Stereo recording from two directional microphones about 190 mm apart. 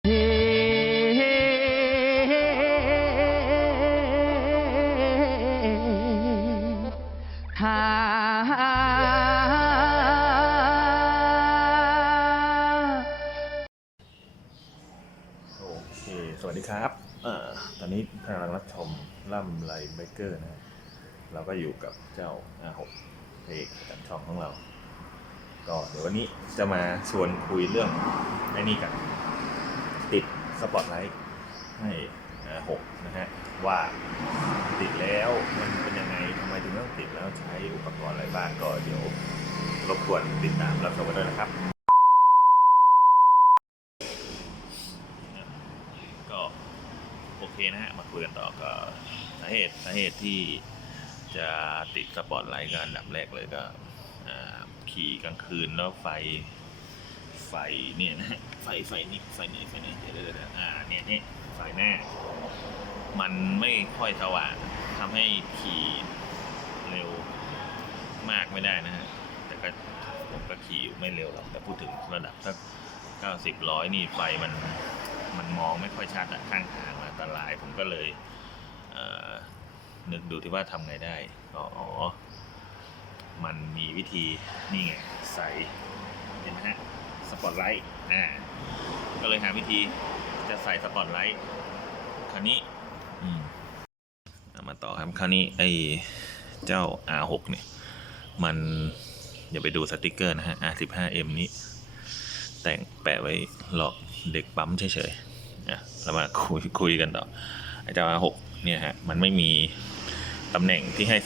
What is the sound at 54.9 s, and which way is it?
Speech, 10° left (ahead or behind).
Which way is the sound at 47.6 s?
10° left (ahead or behind).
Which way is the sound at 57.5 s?
20° left (ahead or behind).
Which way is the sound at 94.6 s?
15° left (ahead or behind).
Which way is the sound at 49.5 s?
15° left (ahead or behind).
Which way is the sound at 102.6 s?
10° left (ahead or behind).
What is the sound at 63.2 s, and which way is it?
Speech, 10° left (ahead or behind).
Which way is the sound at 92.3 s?
20° left (ahead or behind).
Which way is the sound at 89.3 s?
10° left (ahead or behind).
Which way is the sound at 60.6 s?
20° left (ahead or behind).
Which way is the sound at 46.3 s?
10° left (ahead or behind).